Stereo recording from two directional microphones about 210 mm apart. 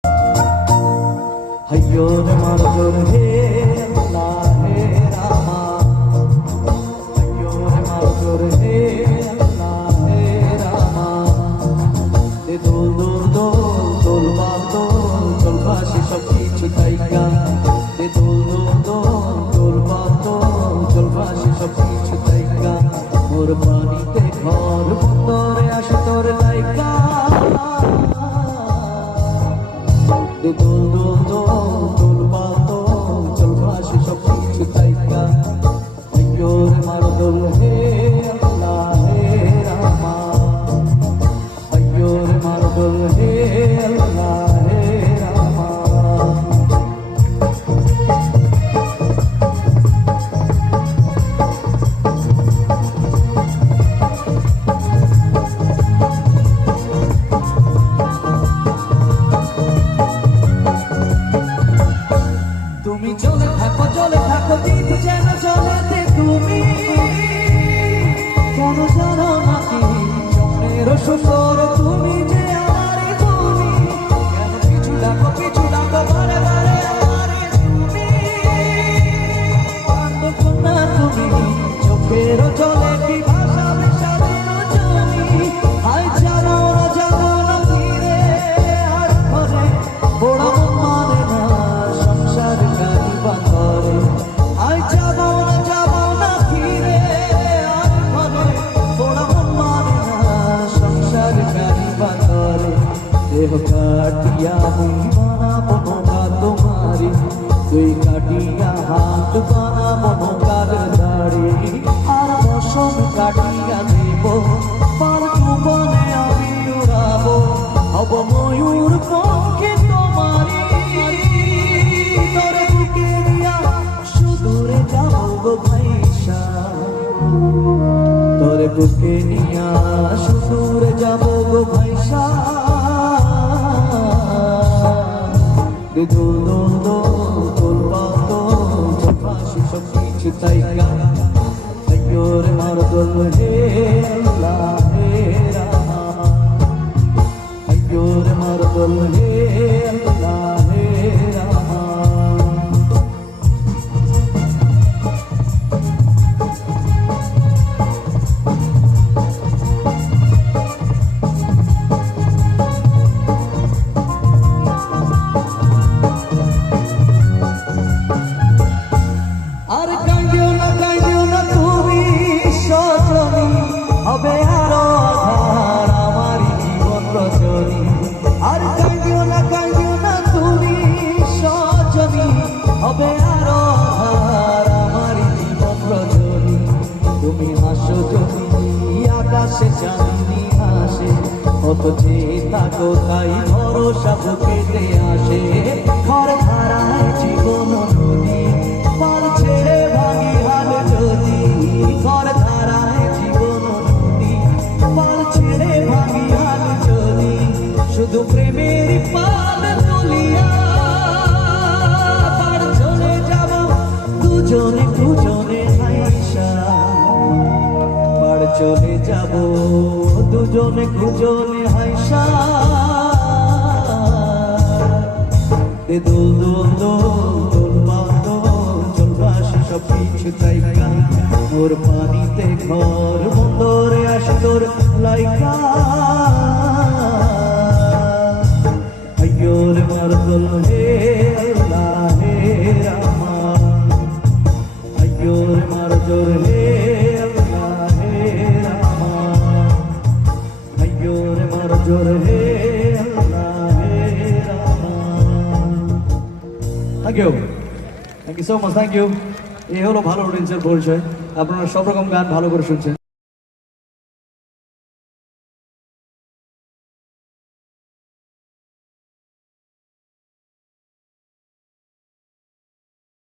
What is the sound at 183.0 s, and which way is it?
Music, 25° left (ahead or behind).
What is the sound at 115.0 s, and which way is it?
Music, 25° left (ahead or behind).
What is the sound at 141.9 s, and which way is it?
Music, 25° left (ahead or behind).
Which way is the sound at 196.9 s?
30° left (ahead or behind).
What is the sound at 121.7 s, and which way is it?
Music, 25° left (ahead or behind).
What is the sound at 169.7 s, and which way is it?
Music, 25° left (ahead or behind).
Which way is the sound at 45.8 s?
20° left (ahead or behind).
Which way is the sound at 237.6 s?
35° left (ahead or behind).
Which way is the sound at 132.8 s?
25° left (ahead or behind).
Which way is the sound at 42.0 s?
20° left (ahead or behind).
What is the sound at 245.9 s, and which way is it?
Music, 35° left (ahead or behind).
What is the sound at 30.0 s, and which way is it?
Music, 20° left (ahead or behind).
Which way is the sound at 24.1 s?
25° left (ahead or behind).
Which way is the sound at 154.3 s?
25° left (ahead or behind).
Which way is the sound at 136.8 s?
25° left (ahead or behind).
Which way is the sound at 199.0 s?
30° left (ahead or behind).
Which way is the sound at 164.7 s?
25° left (ahead or behind).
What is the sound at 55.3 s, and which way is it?
Music, 25° left (ahead or behind).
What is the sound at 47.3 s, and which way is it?
Music, 20° left (ahead or behind).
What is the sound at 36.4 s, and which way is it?
Music, 25° left (ahead or behind).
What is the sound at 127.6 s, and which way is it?
Music, 30° left (ahead or behind).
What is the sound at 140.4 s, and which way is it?
Music, 25° left (ahead or behind).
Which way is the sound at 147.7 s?
25° left (ahead or behind).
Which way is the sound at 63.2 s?
25° left (ahead or behind).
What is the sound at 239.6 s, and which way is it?
Music, 35° left (ahead or behind).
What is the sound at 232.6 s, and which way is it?
Music, 35° left (ahead or behind).